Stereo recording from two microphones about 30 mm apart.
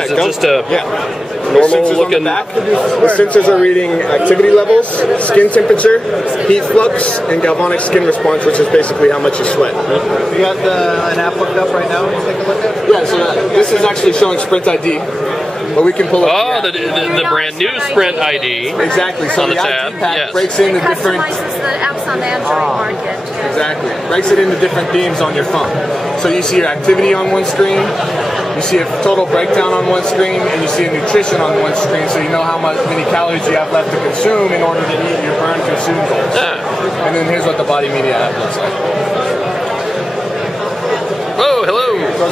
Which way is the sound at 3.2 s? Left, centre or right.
Left.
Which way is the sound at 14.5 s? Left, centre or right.
Left.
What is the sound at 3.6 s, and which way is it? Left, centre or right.
Speech, left.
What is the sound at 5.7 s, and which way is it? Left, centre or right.
A man's voice, left.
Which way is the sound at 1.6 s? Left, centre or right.
Left.